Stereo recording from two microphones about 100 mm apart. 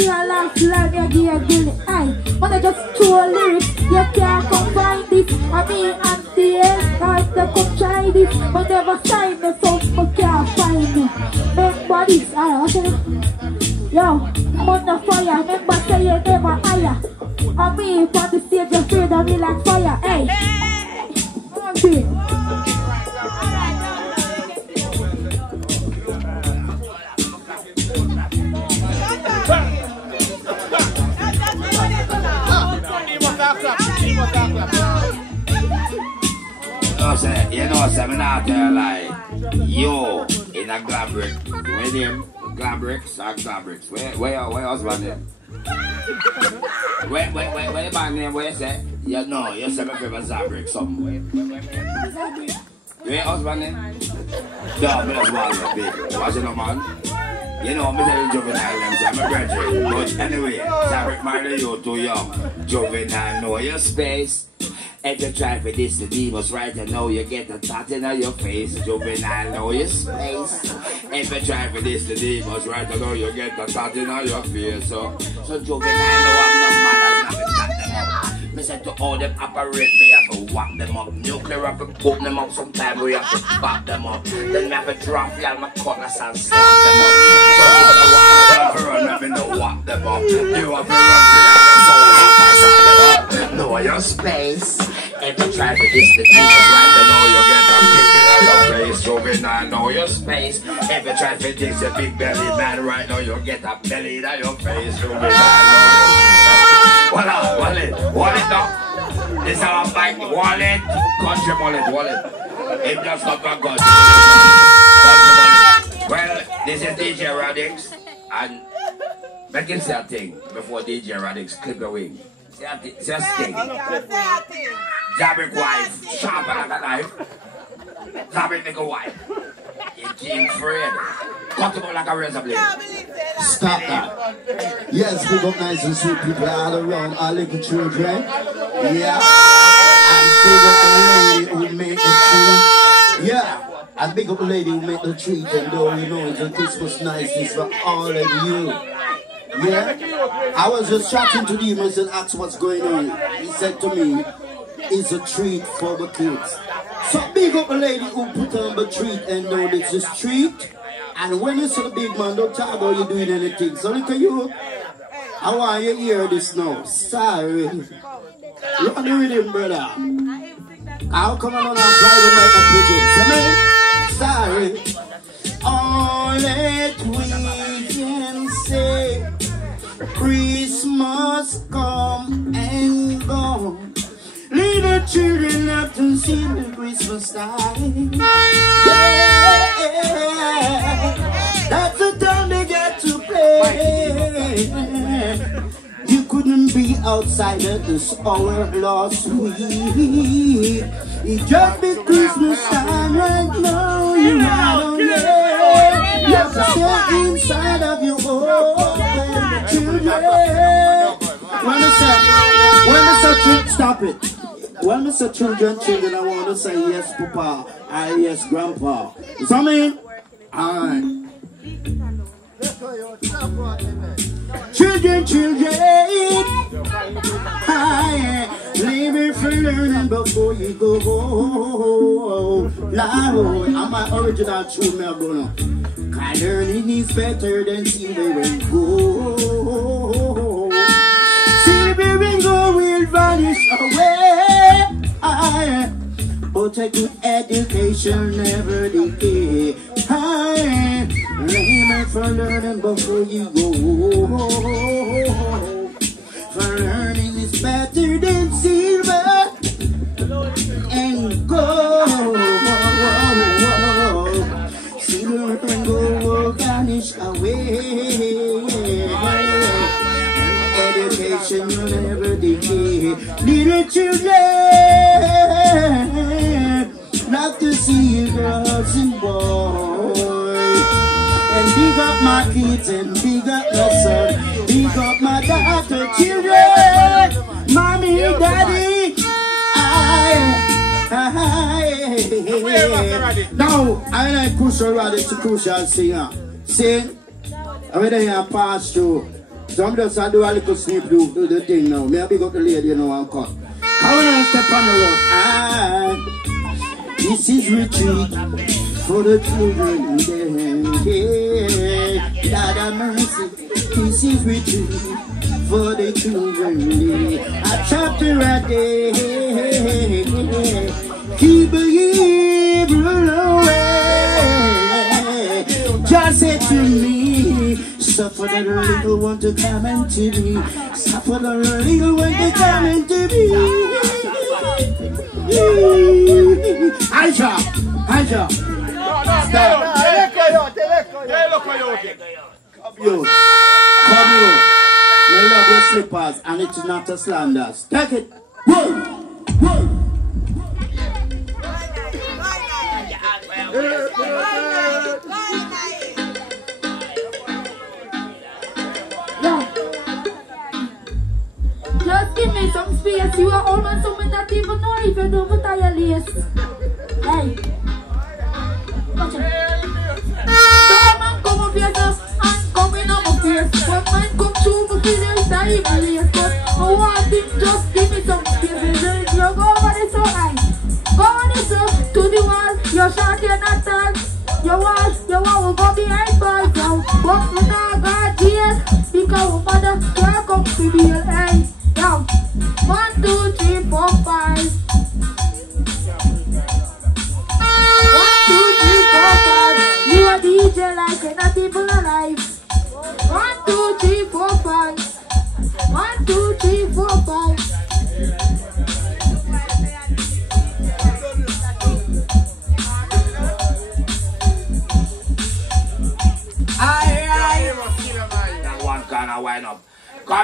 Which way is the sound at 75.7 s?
20° right (ahead or behind).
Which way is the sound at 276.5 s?
10° right (ahead or behind).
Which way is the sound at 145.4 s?
50° right (ahead or behind).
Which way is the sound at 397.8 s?
35° right (ahead or behind).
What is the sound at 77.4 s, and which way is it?
Music, 5° right (ahead or behind).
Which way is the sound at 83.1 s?
45° right (ahead or behind).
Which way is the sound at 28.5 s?
50° right (ahead or behind).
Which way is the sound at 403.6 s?
10° left (ahead or behind).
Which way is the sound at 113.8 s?
30° right (ahead or behind).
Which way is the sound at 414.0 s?
5° left (ahead or behind).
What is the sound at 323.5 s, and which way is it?
Music, 25° right (ahead or behind).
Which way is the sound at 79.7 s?
Centre (ahead or behind).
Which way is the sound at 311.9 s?
55° right (ahead or behind).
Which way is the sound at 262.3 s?
25° right (ahead or behind).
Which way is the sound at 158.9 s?
50° right (ahead or behind).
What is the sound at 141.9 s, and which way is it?
Music, 35° right (ahead or behind).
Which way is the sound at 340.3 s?
45° right (ahead or behind).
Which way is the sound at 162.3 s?
60° right (ahead or behind).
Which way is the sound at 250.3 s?
5° right (ahead or behind).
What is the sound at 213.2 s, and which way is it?
Music, 50° right (ahead or behind).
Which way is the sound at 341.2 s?
40° right (ahead or behind).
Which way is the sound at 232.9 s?
10° right (ahead or behind).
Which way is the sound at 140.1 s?
40° right (ahead or behind).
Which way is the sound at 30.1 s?
45° right (ahead or behind).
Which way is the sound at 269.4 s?
25° right (ahead or behind).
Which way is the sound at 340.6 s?
25° right (ahead or behind).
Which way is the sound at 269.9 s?
30° right (ahead or behind).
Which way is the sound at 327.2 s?
45° right (ahead or behind).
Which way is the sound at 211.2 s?
50° right (ahead or behind).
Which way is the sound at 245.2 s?
10° right (ahead or behind).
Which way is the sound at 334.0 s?
45° right (ahead or behind).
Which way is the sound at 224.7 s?
10° right (ahead or behind).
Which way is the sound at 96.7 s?
50° right (ahead or behind).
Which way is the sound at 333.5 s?
35° right (ahead or behind).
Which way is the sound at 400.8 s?
10° left (ahead or behind).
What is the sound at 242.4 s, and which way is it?
Music, 15° right (ahead or behind).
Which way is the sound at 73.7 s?
15° right (ahead or behind).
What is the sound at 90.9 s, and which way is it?
Speech, 35° right (ahead or behind).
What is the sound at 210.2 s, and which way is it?
Music, 50° right (ahead or behind).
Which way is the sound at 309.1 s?
25° right (ahead or behind).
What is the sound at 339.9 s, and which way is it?
Speech, 40° right (ahead or behind).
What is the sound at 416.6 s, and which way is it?
Music, centre (ahead or behind).